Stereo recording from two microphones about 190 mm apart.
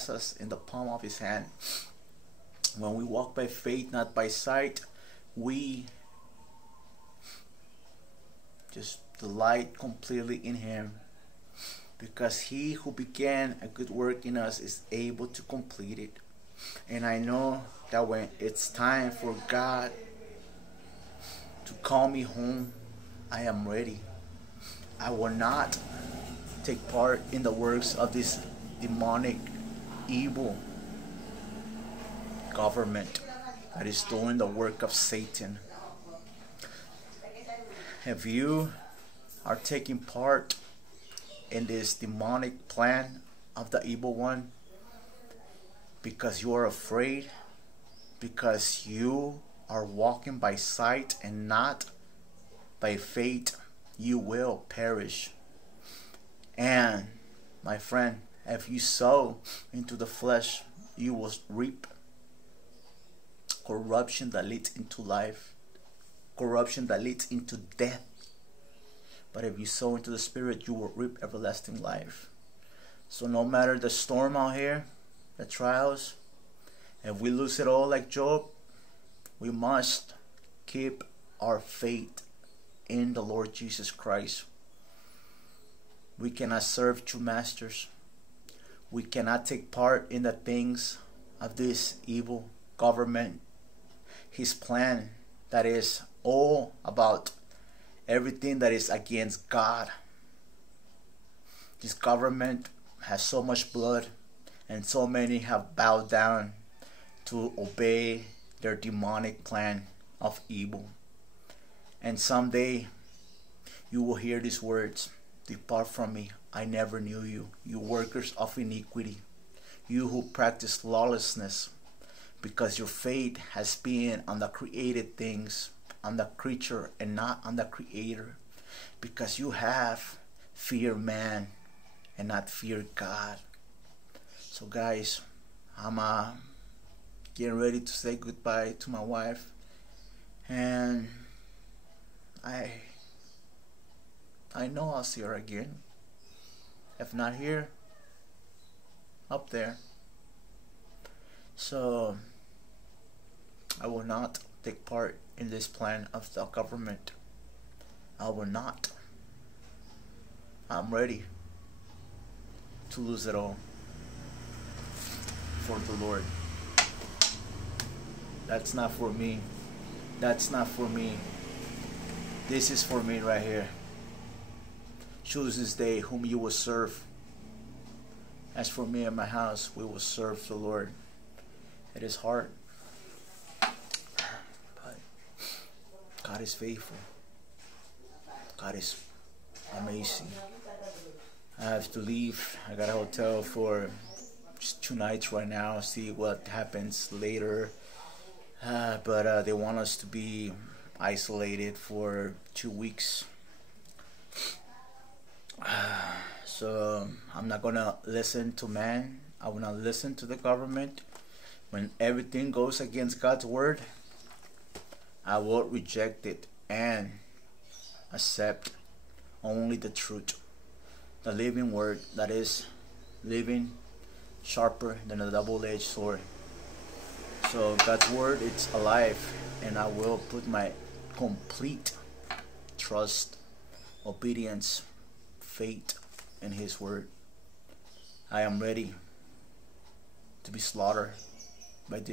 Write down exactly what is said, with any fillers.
us in the palm of his hand. When we walk by faith, not by sight, we just delight completely in him, because he who began a good work in us is able to complete it. And I know that when it's time for God to call me home, I am ready. I will not take part in the works of this demonic, evil government that is doing the work of Satan. If you are taking part in this demonic plan of the evil one because you are afraid, because you are walking by sight and not by faith, you will perish. And my friend, if you sow into the flesh, you will reap corruption that leads into life, corruption that leads into death. But if you sow into the Spirit, you will reap everlasting life. So no matter the storm out here, the trials, if we lose it all like Job, we must keep our faith in the Lord Jesus Christ. We cannot serve two masters. We cannot take part in the things of this evil government. His plan that is all about everything that is against God. This government has so much blood, and so many have bowed down to obey their demonic plan of evil. And someday you will hear these words, "Depart from me, I never knew you, you workers of iniquity, you who practice lawlessness," because your faith has been on the created things, on the creature and not on the Creator, because you have fear man and not fear God. So guys, I'm uh, getting ready to say goodbye to my wife, and I I know I'll see her again. If not here, up there. So I will not take part in this plan of the government. I will not. I'm ready to lose it all for the Lord. That's not for me. That's not for me. This is for me right here. Choose this day whom you will serve. As for me and my house, we will serve the Lord. It is hard, but God is faithful. God is amazing. I have to leave. I got a hotel for just two nights right now. See what happens later. Uh, but uh, they want us to be isolated for two weeks. Uh, so I'm not gonna listen to man. I will not listen to the government. When everything goes against God's word, I will reject it and accept only the truth, the living word that is living, sharper than a double-edged sword. So God's word, it's alive, and I will put my complete trust, obedience, faith in His word. I am ready to be slaughtered by this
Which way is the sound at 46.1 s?
Centre (ahead or behind).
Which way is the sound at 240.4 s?
5° left (ahead or behind).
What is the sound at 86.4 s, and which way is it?
Speech, centre (ahead or behind).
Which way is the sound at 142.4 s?
Centre (ahead or behind).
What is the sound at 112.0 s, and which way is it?
Speech, centre (ahead or behind).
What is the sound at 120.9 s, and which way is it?
Speech, centre (ahead or behind).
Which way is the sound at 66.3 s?
5° left (ahead or behind).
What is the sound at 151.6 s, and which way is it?
Speech, centre (ahead or behind).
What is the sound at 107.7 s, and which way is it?
Speech, centre (ahead or behind).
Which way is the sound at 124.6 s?
55° right (ahead or behind).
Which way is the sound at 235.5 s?
5° left (ahead or behind).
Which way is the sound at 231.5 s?
5° left (ahead or behind).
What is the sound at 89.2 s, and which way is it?
Speech, centre (ahead or behind).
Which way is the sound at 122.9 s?
Centre (ahead or behind).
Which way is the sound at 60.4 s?
55° right (ahead or behind).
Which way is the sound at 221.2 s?
5° left (ahead or behind).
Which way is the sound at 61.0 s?
5° left (ahead or behind).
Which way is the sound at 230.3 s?
10° right (ahead or behind).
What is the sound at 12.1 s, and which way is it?
Speech, centre (ahead or behind).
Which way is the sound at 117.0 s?
55° right (ahead or behind).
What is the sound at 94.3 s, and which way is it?
Speech, centre (ahead or behind).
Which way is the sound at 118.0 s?
Centre (ahead or behind).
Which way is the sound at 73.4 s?
Centre (ahead or behind).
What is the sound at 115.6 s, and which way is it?
Speech, 5° left (ahead or behind).